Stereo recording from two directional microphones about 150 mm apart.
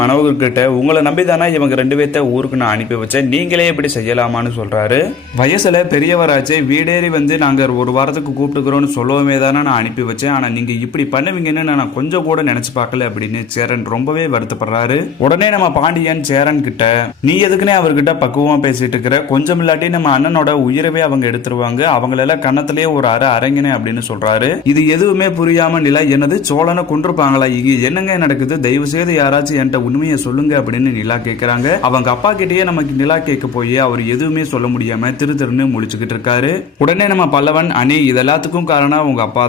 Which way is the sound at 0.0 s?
15° left (ahead or behind).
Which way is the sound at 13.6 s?
35° left (ahead or behind).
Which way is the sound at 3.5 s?
10° left (ahead or behind).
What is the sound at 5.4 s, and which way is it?
A man's voice, 30° left (ahead or behind).